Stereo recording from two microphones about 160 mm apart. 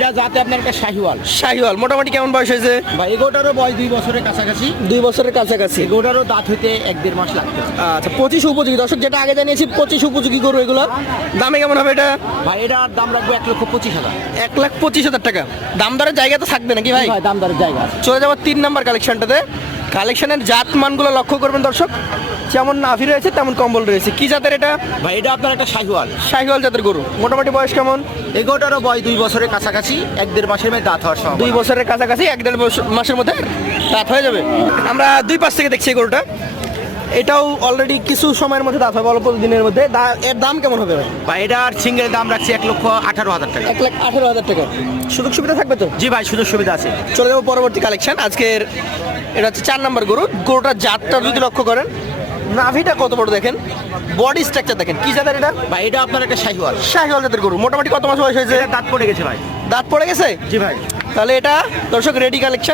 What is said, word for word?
যাতে আপনার একটা শাহিওয়াল শাহিওয়াল মোটামুটি কেমন বয়স হয়েছে ভাই? এগোটারও বয়স দুই বছরের কাছাকাছি দুই বছরের কাছাকাছি এগোটারও দাঁত হইতে এক দেড় মাস লাগবে। আচ্ছা, পঁচিশ উপযোগী দর্শক, যেটা আগে জানিয়েছি পঁচিশ উপযোগী গরু এগুলো। দামে কেমন হবে এটা ভাই? এটার দাম রাখবো এক লক্ষ পঁচিশ হাজার এক লাখ পঁচিশ হাজার টাকা। দাম দরের জায়গা তো থাকবে নাকি ভাই? দাম দরের জায়গা। চলে যাবো তিন নাম্বার কালেকশনটাতে। কালেকশনের জাত মানগুলো লক্ষ্য করবেন দর্শক, যেমন নাভি রয়েছে তেমন কম্বল রয়েছে। কি জাতের এটা ভাই? এটা আপনার একটা শাহিওয়াল শাহিওয়াল জাতের গরু। মোটামুটি বয়স কেমন? এগারোটারও বয়স দুই বছরের কাছাকাছি এক দেড় মাসের মধ্যে দাঁত হওয়ার সময় দুই বছরের কাছাকাছি এক দেড় মাসের মধ্যে দাঁত হয়ে যাবে। আমরা দুই পাশ থেকে দেখছি এই গরুটা, এটাও অলরেডি কিছু সময়ের মধ্যে দাঁত হবে, অল্প দিনের মধ্যে। এর দাম কেমন হবে ভাই? এটার সিঙ্গেল দাম রাখছি এক লক্ষ আঠারো হাজার টাকা এক লাখ আঠারো হাজার টাকা। সুযোগ সুবিধা থাকবে তো? জি ভাই, সুযোগ সুবিধা আছে। চলে যাবো পরবর্তী কালেকশন। আজকের এটা হচ্ছে চার নাম্বার গরু। গরুটার জাতটা যদি লক্ষ্য করেন, নাভিটা কত বড় দেখেন, বডি স্ট্রাকচার দেখেন। কি জাতের এটা ভাই? এটা আপনার একটা শাহিওয়াল শাহিওয়াল জাতের গরু। মোটামুটি কত মাস বয়স হয়েছে? দাঁত পড়ে গেছে ভাই। দাঁত পড়ে গেছে? জি ভাই। তাহলে এটা দর্শক রেডি কালেকশন।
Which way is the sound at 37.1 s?
5° right (ahead or behind).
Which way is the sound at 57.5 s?
10° left (ahead or behind).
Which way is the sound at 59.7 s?
5° left (ahead or behind).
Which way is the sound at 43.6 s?
35° right (ahead or behind).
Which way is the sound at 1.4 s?
5° right (ahead or behind).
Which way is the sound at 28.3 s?
25° left (ahead or behind).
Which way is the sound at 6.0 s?
35° right (ahead or behind).